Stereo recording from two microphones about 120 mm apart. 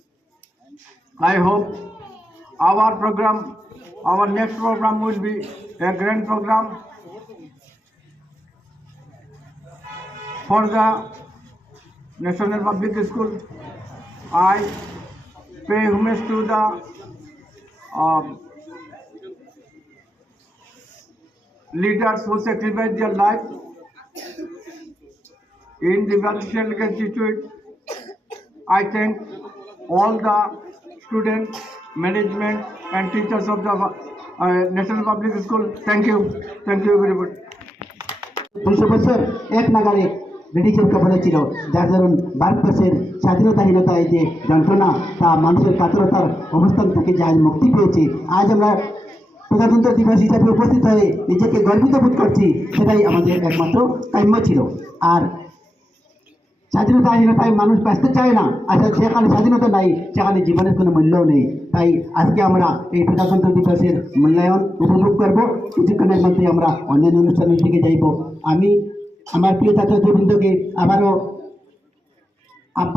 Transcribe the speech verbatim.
I hope our program, our next program will be a grand program for the National Public School. I pay homage to the um, leaders who sacrificed their life in the battlefield against Jesuit. I thank all the students, management and teachers of the uh, National Public School. Thank you. Thank you very much. দুশো বছর এক নাগারে ব্রিটিশের কবলে ছিল, যার দরুন ভারতবর্ষের স্বাধীনতাহীনতায় যে যন্ত্রণা তা মানুষের কাতরতার অবস্থান থেকে যে আজ মুক্তি পেয়েছে, আজ আমরা প্রজাতন্ত্র দিবস হিসাবে উপস্থিত হয়ে নিজেকে গর্বিত বোধ করছি, সেটাই আমাদের একমাত্র কাম্য ছিল। আর স্বাধীনতাহীনতায় মানুষ বাঁচতে চায় না, আচ্ছা যেখানে স্বাধীনতা নাই সেখানে জীবনের কোনো মূল্যও নেই। তাই আজকে আমরা এই প্রজাতন্ত্র দিবসের মূল্যায়ন উপভোগ করব। কিছুক্ষণের মধ্যে আমরা অন্যান্য অনুষ্ঠানের দিকে যাইব। আমি আমার প্রিয় ছাত্রছাত্রীবৃন্দকে আবারও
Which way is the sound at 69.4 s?
15° right (ahead or behind).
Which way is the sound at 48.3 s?
30° left (ahead or behind).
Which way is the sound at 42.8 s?
35° left (ahead or behind).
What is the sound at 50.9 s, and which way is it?
Speech, centre (ahead or behind).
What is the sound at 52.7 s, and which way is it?
A man's voice, 10° right (ahead or behind).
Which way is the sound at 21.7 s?
10° right (ahead or behind).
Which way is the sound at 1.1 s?
5° right (ahead or behind).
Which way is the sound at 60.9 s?
15° right (ahead or behind).